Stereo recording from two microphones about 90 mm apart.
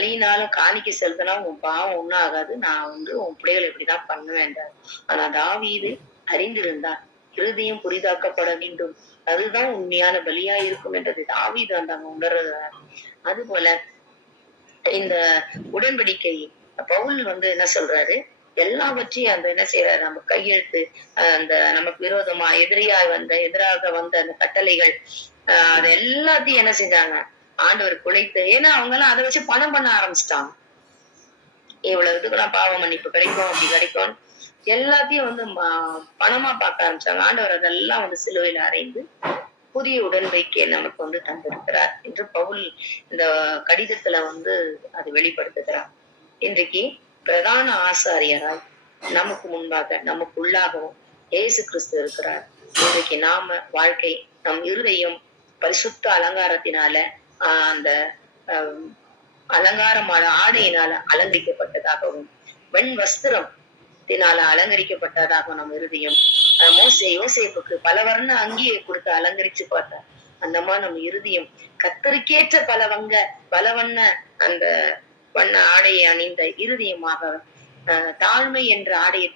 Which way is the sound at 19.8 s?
50° left (ahead or behind).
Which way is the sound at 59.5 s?
55° left (ahead or behind).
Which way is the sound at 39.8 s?
55° left (ahead or behind).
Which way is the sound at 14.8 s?
55° left (ahead or behind).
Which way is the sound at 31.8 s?
55° left (ahead or behind).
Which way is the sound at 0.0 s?
55° left (ahead or behind).